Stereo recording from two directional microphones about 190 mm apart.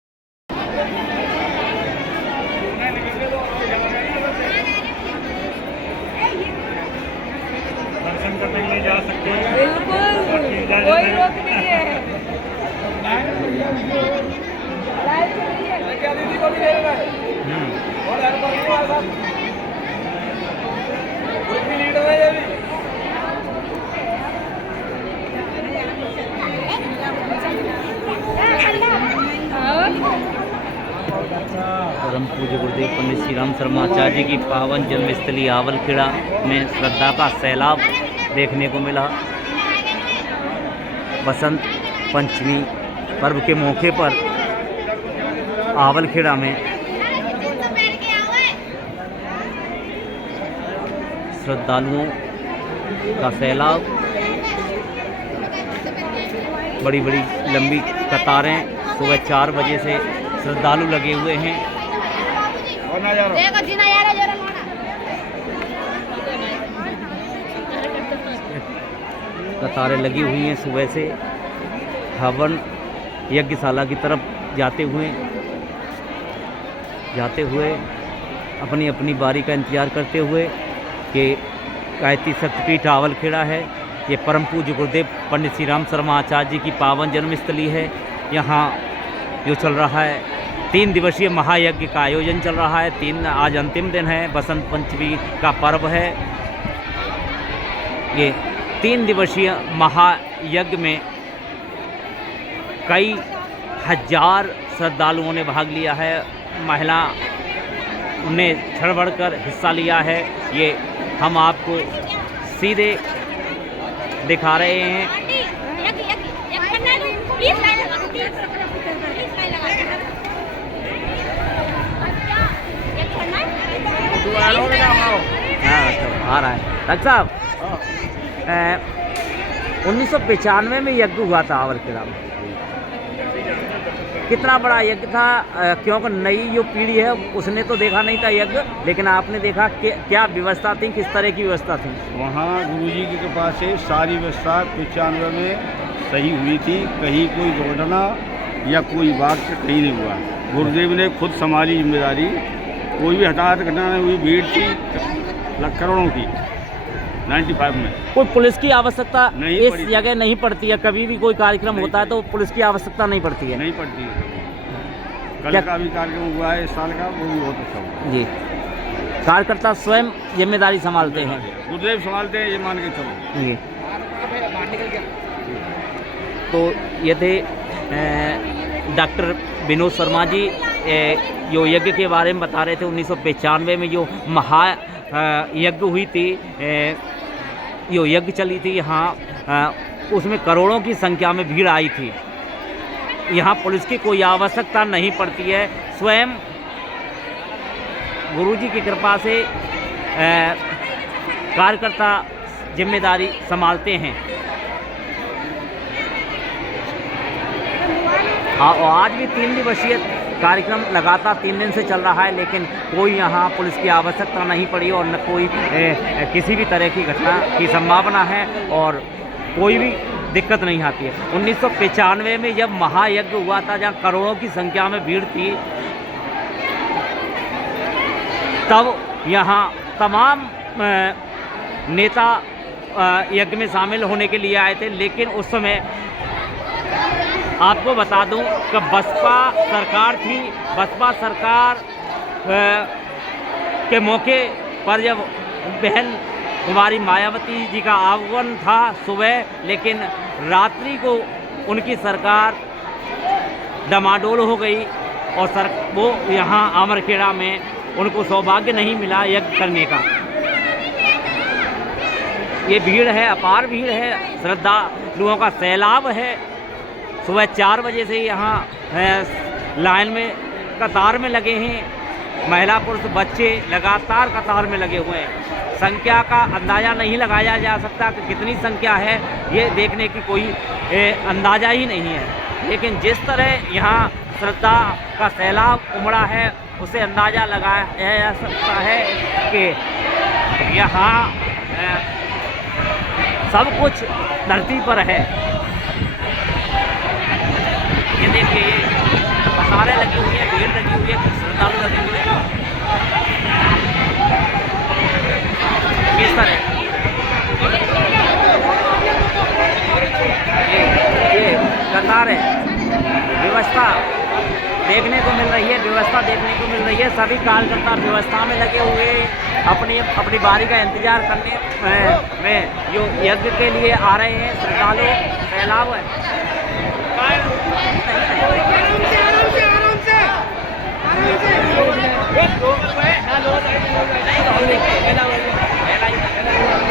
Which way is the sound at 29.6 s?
30° right (ahead or behind).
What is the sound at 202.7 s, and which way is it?
Speech, 5° right (ahead or behind).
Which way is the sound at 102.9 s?
Centre (ahead or behind).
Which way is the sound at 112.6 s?
Centre (ahead or behind).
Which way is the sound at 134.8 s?
15° right (ahead or behind).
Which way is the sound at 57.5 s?
5° right (ahead or behind).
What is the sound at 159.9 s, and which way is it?
Speech, 25° right (ahead or behind).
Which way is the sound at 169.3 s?
15° right (ahead or behind).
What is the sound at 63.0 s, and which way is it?
Speech, 45° right (ahead or behind).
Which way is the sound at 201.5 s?
5° right (ahead or behind).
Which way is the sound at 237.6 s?
5° left (ahead or behind).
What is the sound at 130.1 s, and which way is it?
Speech, 15° right (ahead or behind).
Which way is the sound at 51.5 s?
5° left (ahead or behind).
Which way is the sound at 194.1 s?
Centre (ahead or behind).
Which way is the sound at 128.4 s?
10° right (ahead or behind).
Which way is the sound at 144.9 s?
40° right (ahead or behind).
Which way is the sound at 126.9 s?
5° right (ahead or behind).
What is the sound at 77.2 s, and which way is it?
Speech, 5° right (ahead or behind).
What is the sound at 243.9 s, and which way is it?
A man's voice, centre (ahead or behind).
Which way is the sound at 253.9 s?
Centre (ahead or behind).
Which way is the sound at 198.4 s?
5° right (ahead or behind).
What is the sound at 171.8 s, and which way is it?
A man's voice, 5° right (ahead or behind).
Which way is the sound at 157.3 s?
10° right (ahead or behind).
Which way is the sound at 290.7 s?
5° right (ahead or behind).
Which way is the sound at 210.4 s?
15° right (ahead or behind).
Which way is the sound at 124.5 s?
40° left (ahead or behind).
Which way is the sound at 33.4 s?
Centre (ahead or behind).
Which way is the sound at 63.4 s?
30° right (ahead or behind).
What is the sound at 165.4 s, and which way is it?
A man's voice, 10° right (ahead or behind).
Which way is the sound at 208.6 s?
10° right (ahead or behind).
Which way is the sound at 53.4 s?
5° left (ahead or behind).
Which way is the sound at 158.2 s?
25° right (ahead or behind).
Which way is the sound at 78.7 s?
10° right (ahead or behind).